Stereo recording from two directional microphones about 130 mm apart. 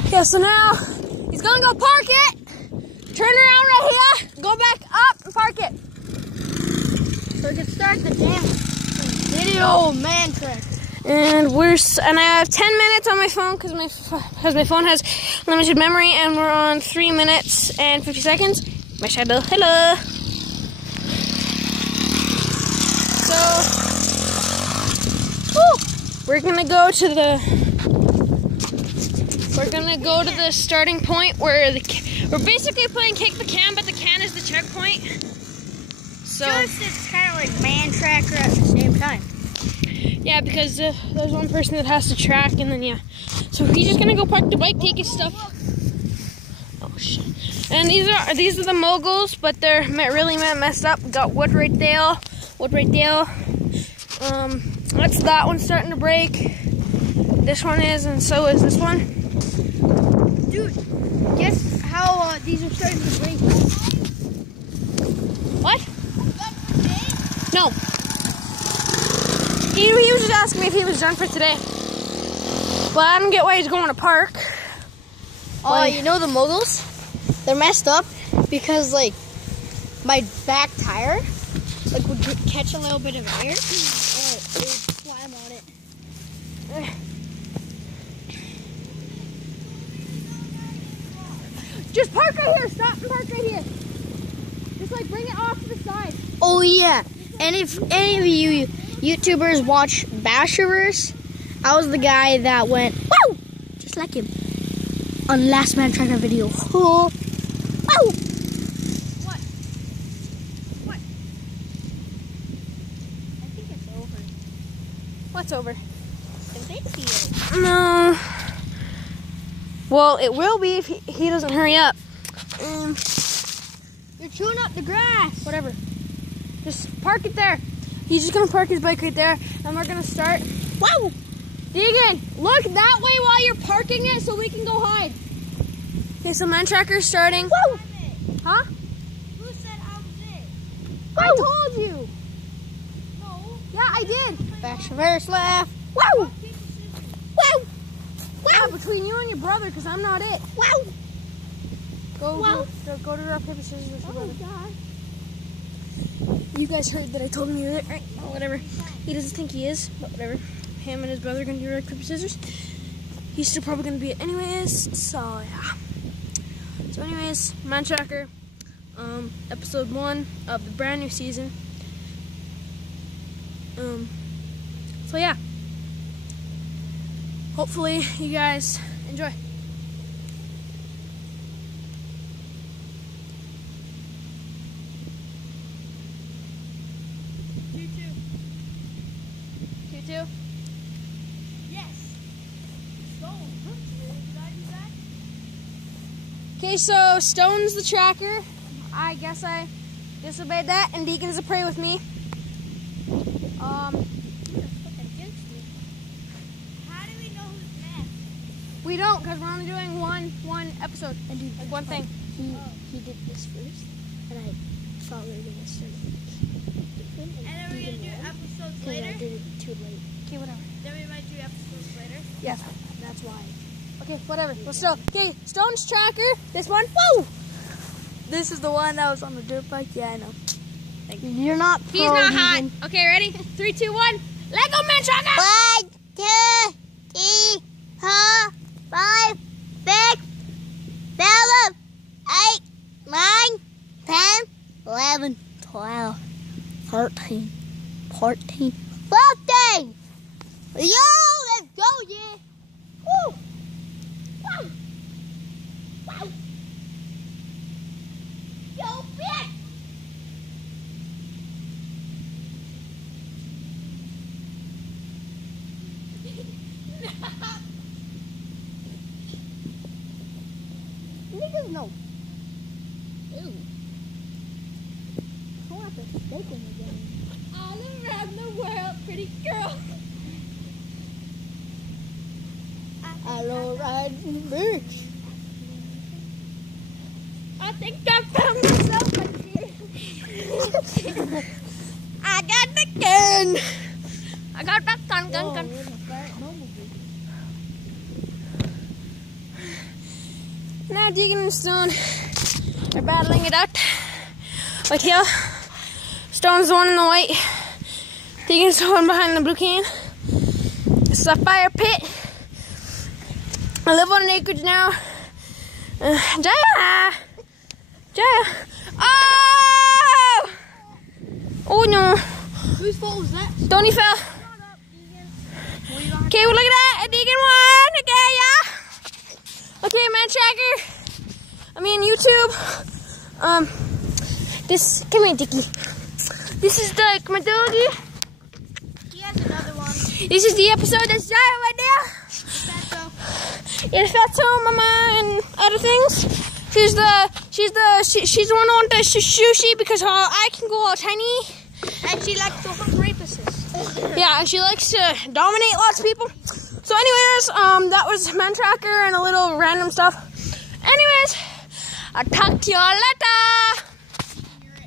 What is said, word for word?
Okay, so now he's gonna go park it, turn around right here, go back up and park it. So we can start the damn video man trick. And we're, and I have ten minutes on my phone because my, because my phone has limited memory, and we're on three minutes and fifty seconds. My shadow, hello. So, woo, we're gonna go to the, we're gonna go to the starting point where the, we're basically playing kick the can, but the can is the checkpoint. So, just it's kind of like man tracker at the same time. Yeah, because uh, there's one person that has to track, and then yeah. So he's just gonna go park the bike, take his stuff. Oh shit! And these are these are the moguls, but they're really messed up. Got wood right there, wood right there. Um, that's that one starting to break. This one is, and so is this one. Dude, guess how uh, these are starting to break? What? No. He, he was just asking me if he was done for today. But I don't get why he's going to park. Oh, uh, you know the moguls? They're messed up because, like, my back tire, like, would catch a little bit of air, and it would slam on it. Just park right here. Stop and park right here. Just, like, bring it off to the side. Oh, yeah. And if any of you YouTubers watch Basherverse, I was the guy that went, woo! Just like him. On Last Man Tracker video. Oh, wow! What? What? I think it's over. What's over? The video. No. Well, it will be if he, he doesn't hurry up. Um, You're chewing up the grass. Whatever. Just park it there. He's just gonna park his bike right there, and we're gonna start. Wow! Deegan, look that way while you're parking it so we can go hide. Okay, so Man Tracker's starting. Woo! Huh? Who said I was it? I told you. No. Yeah, I did. Basherverse left. Wow! Wow! Wow! Between you and your brother, because I'm not it. Wow! Go, wow. go, go to rock, paper, scissors with your brother. Oh, God. You guys heard that I told him you were there, right? Oh, whatever. He doesn't think he is, but whatever. Him and his brother are gonna do rock, paper, scissors. He's still probably gonna be it anyways, so yeah. So anyways, Man Tracker, um, episode one of the brand new season. Um, so yeah. Hopefully you guys enjoy. Two two. Two two? Yes. Okay, so Stone's the tracker. I guess I disobeyed that, and Deacon's a pray with me. Um, How do we know who's next? We don't, because we're only doing one one episode, and dude, like one thing. He oh. he did this first, and I thought we were gonna start different. And, and then we're gonna do episodes later. I did it too late. Okay, whatever. Then we might do episodes later. Yeah, that's why. Okay, whatever. Well, still, okay, Stone's tracker. This one. Whoa! This is the one that was on the dirt bike. Yeah, I know. Thank you. You're not. He's not hot. Okay, ready? Three, two, one. Let go, man, tracker. One, two, three, four, five, six, seven, eight, nine, ten, eleven, twelve, thirteen, fourteen, fifteen. Yo, let's go, yeah. Woo. Wow. Wow. Yo, bitch. Niggas no. Ew. I want the steak in the game. All around the world, pretty girl. Hello, riding bitch. I think I found myself a kid. I got the gun. I got that gun, gun, gun. Now Deacon and Stone are battling it out. Right here, Stone's the one in the white. Deacon's the one behind the blue can. It's a fire pit. I live on an acreage now. Uh, Jaya! Jaya! Oh! Oh no. Whose fault was that? Stoney fell. Okay, well, look at that. A Deacon won. Okay, yeah. Okay, man, tracker. I mean, YouTube. Um, this. Come here, Dickie. This is the methodology. He has another one. This is the episode that's Jaya right there. Yeah, Fatso, Mama, and other things. She's the she's the she, she's the one who wants the sushi because her eye can go all tiny, and she likes to hunt rapists. Yeah, and she likes to dominate lots of people. So, anyways, um, that was Man Tracker and a little random stuff. Anyways, I'll talk to y'all later.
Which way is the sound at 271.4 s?
25° right (ahead or behind).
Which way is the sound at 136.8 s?
10° right (ahead or behind).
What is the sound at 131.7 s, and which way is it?
Speech, 25° right (ahead or behind).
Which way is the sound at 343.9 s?
40° right (ahead or behind).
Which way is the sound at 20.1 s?
30° right (ahead or behind).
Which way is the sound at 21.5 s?
10° right (ahead or behind).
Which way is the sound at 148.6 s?
25° right (ahead or behind).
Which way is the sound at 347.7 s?
20° left (ahead or behind).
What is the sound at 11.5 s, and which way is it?
Speech, 5° right (ahead or behind).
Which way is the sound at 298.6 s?
10° left (ahead or behind).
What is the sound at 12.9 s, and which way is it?
Speech, 20° right (ahead or behind).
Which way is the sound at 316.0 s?
10° right (ahead or behind).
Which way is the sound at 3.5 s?
30° right (ahead or behind).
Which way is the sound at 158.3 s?
10° right (ahead or behind).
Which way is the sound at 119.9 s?
Centre (ahead or behind).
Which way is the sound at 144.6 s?
10° right (ahead or behind).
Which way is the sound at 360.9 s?
10° right (ahead or behind).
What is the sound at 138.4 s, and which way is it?
A woman's voice, 20° right (ahead or behind).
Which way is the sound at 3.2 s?
45° right (ahead or behind).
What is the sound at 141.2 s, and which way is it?
A woman's voice, 25° right (ahead or behind).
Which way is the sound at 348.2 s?
Centre (ahead or behind).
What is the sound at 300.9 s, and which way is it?
Speech, 20° right (ahead or behind).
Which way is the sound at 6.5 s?
15° right (ahead or behind).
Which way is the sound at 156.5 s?
25° right (ahead or behind).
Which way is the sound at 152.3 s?
40° right (ahead or behind).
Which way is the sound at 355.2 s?
5° right (ahead or behind).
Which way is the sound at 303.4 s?
Centre (ahead or behind).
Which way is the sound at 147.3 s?
40° right (ahead or behind).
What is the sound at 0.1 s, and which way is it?
Speech, 20° right (ahead or behind).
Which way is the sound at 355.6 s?
15° left (ahead or behind).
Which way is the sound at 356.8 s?
5° right (ahead or behind).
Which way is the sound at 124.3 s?
35° right (ahead or behind).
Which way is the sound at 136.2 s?
20° right (ahead or behind).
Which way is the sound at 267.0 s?
15° right (ahead or behind).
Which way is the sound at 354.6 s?
10° left (ahead or behind).